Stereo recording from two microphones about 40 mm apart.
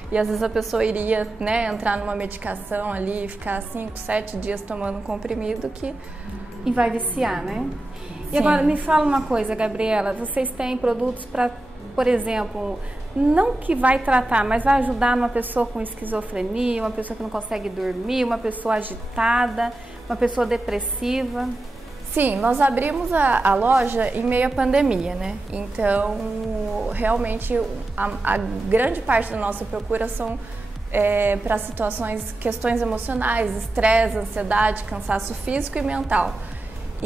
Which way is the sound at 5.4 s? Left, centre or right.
Right.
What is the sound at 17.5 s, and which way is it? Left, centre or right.
A woman's voice, centre.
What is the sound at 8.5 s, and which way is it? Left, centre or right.
A woman's voice, right.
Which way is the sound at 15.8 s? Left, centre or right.
Right.